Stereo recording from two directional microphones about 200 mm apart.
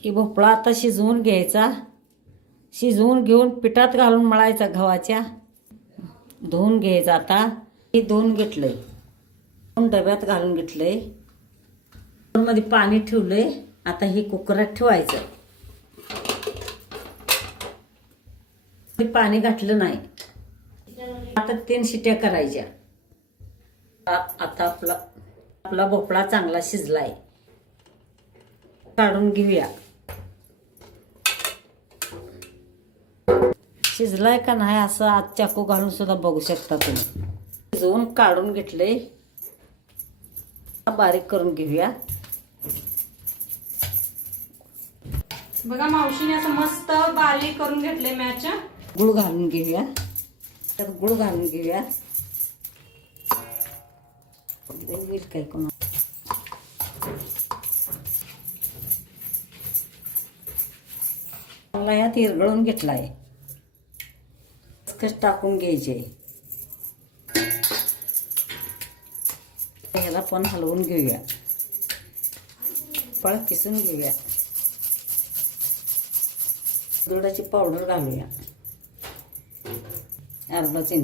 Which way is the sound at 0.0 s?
50° right (ahead or behind).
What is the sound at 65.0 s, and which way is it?
A woman's voice, 55° left (ahead or behind).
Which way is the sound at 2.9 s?
50° right (ahead or behind).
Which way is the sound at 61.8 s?
50° left (ahead or behind).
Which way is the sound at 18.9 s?
45° left (ahead or behind).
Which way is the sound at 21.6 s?
45° left (ahead or behind).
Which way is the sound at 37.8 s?
45° right (ahead or behind).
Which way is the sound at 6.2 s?
45° right (ahead or behind).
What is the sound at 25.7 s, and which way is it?
Speech, 50° right (ahead or behind).